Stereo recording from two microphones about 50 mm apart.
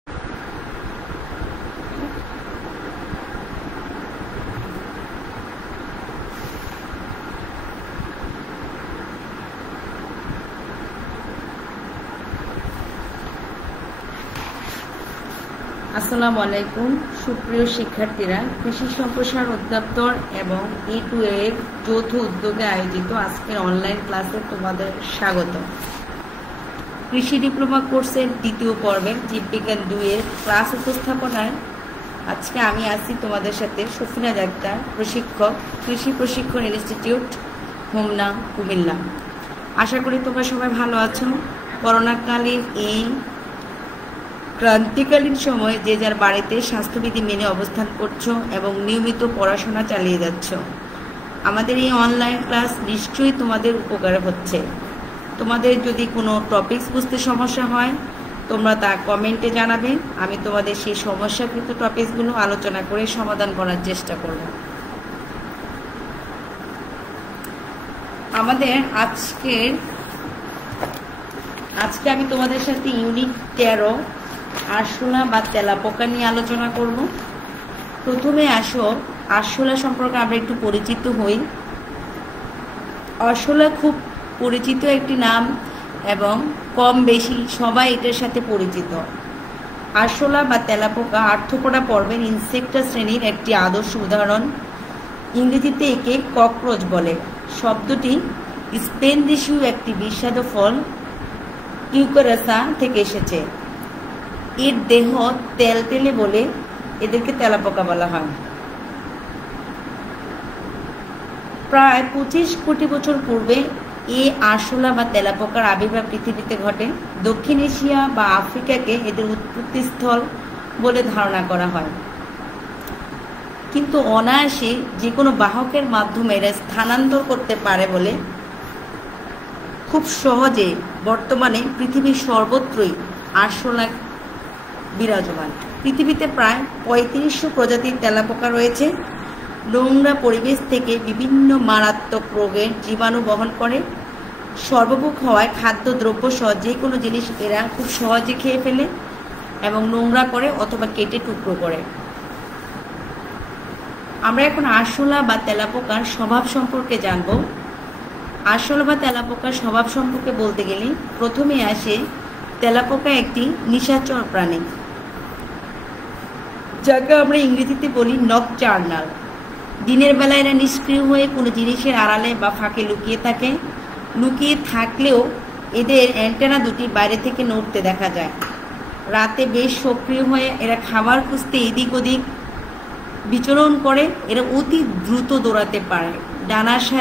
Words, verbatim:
আসসালামু আলাইকুম সুপ্রিয় শিক্ষার্থীরা, কৃষি সম্প্রসারণ অধিদপ্তর এবং ই টু এর যৌথ উদ্যোগে আয়োজিত আজকের অনলাইন ক্লাসে তোমাদের স্বাগত। কৃষি ডিপ্লোমা কোর্সের দ্বিতীয় পর্বের জীববিজ্ঞান দুই এর ক্লাস উপস্থাপনায় আজকে আমি আছি তোমাদের সাথে সফিনা ডাক্তার, প্রশিক্ষক, কৃষি প্রশিক্ষণ ইনস্টিটিউট, হোমনা, কুমিল্লা। আশা করি তোমরা সবাই ভালো আছো। করোনাকালীন এই ক্রান্তিকালীন সময়ে যে যার বাড়িতে স্বাস্থ্যবিধি মেনে অবস্থান করছো এবং নিয়মিত পড়াশোনা চালিয়ে যাচ্ছ। আমাদের এই অনলাইন ক্লাস নিশ্চয়ই তোমাদের উপকার হচ্ছে। তোমাদের যদি কোনো টপিকস বুঝতে সমস্যা হয় তোমরা তা কমেন্টে জানাবে। আমি তোমাদের সেই সমস্যাকৃত টপিকসগুলো আলোচনা করে সমাধান করার চেষ্টা করব। আমাদের আজকের আজকে আমি তোমাদের সাথে ইউনিট তেরো আরশোলা বা তেলাপোকা নিয়ে আলোচনা করব। প্রথমে আসো আরশোলা সম্পর্কে আমরা একটু পরিচিত হই। আরশোলা খুব পরিচিত একটি নাম এবং কম বেশি সবাই এটার সাথে পরিচিত। আরশোলা বা তেলাপোকা আর্থ্রোপোডা পর্বের ইনসেক্টা শ্রেণীর একটি আদর্শ উদাহরণ। ইংরেজিতে একে ককরোচ বলে। শব্দটি স্পেনদেশীয় একটি বিস্বাদু ফল কিউকারাসা থেকে এসেছে। এর দেহ তেলতেলে বলে এদেরকে তেলাপোকা বলা হয়। প্রায় পঁচিশ কোটি বছর পূর্বে এই আরশোলা বা তেলাপোকার আবির্ভাব পৃথিবীতে ঘটে। দক্ষিণ এশিয়া বা আফ্রিকাকে এদের উৎপত্তিস্থল বলে ধারণা করা হয়, কিন্তু অনায়াসে যে কোনো বাহকের মাধ্যমে এরা স্থানান্তর করতে পারে বলে খুব সহজে বর্তমানে পৃথিবীর সর্বত্রই আরশোলা বিরাজমান। পৃথিবীতে প্রায় পঁয়ত্রিশশো প্রজাতির তেলাপোকা রয়েছে। নোংরা পরিবেশ থেকে বিভিন্ন মারাত্মক রোগের জীবাণু বহন করে। সর্বভোগ হওয়ায় খাদ্যদ্রব্য সহ যে কোনো জিনিস এরা খুব সহজে খেয়ে ফেলে এবং নোংরা করে অথবা কেটে টুকরো করে। আমরা এখন আরশোলা বা তেলাপোকার স্বভাব সম্পর্কে জানব। আরশোলা বা তেলাপোকার স্বভাব সম্পর্কে বলতে গেলে প্রথমে আসে তেলাপোকা একটি নিশাচর প্রাণী, যাকে আমরা ইংরেজিতে বলি নকটার্নাল। দিনের বেলা এরা নিষ্ক্রিয় হয়ে কোনো জিনিসের আড়ালে বা ফাঁকে লুকিয়ে থাকে। লুকিয়ে থাকলেও এদের অ্যান্টেনা দুটি বাইরে থেকে নড়তে দেখা যায়। রাতে বেশ সক্রিয় হয়ে এরা খাবার খুঁজতে এদিক ওদিক বিচরণ করে। এরা অতি দ্রুত দৌড়াতে পারে। ডানার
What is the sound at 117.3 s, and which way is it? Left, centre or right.
A woman's voice, centre.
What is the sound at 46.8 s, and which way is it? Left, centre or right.
Speech, centre.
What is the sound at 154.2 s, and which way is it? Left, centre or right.
Speech, centre.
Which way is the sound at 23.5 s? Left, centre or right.
Centre.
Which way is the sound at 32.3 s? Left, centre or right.
Centre.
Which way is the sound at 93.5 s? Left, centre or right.
Centre.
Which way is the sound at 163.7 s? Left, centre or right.
Centre.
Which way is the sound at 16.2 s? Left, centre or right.
Centre.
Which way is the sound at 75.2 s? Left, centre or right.
Left.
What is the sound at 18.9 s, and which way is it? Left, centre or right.
Speech, left.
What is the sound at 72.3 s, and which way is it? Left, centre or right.
A woman's voice, left.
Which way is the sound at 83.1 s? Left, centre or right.
Centre.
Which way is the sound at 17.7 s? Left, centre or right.
Left.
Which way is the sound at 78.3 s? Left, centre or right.
Centre.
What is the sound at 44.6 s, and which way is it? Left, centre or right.
A woman's voice, centre.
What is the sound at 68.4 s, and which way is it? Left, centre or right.
Speech, centre.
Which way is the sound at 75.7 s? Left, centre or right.
Centre.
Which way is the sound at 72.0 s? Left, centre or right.
Centre.